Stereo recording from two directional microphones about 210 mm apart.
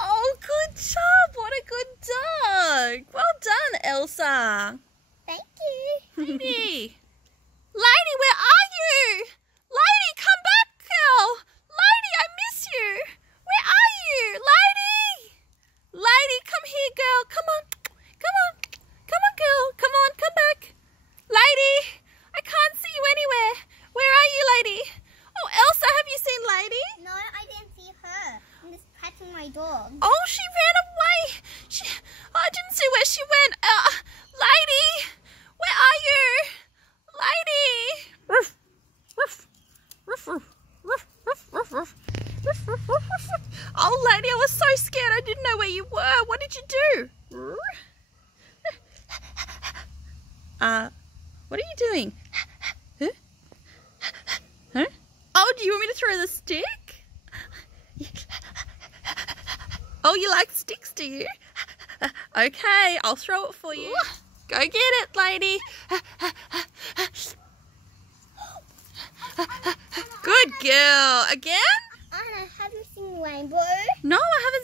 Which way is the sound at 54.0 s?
5° right (ahead or behind).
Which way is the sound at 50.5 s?
5° right (ahead or behind).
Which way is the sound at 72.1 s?
50° right (ahead or behind).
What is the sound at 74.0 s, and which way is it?
Speech, 5° right (ahead or behind).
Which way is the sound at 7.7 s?
5° right (ahead or behind).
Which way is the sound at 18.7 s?
5° right (ahead or behind).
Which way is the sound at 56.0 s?
5° right (ahead or behind).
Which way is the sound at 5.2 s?
40° right (ahead or behind).